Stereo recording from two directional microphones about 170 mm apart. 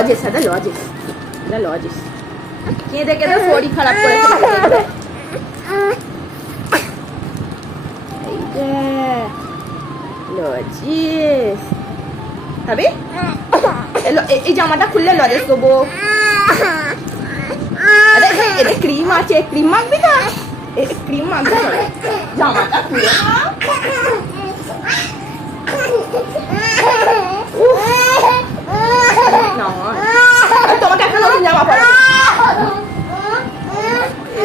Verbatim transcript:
লজেস সাদা লজেস এটা লজেস কেঁদে কেঁদে শরীর খারাপ করে ফেলেছে এইটা লজেস তবে এই জামাটা খুললে লজেস দেবো আরে এতে ক্রিম আছে ক্রিম মাখবি না এই ক্রিম মাখবি জামাটা খুলে তোমাকে একটা নতুন জামা পরে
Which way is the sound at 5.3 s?
Centre (ahead or behind).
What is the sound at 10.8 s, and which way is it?
Speech, 15° left (ahead or behind).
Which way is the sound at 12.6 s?
10° left (ahead or behind).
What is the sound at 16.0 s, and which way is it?
Baby cry, 5° left (ahead or behind).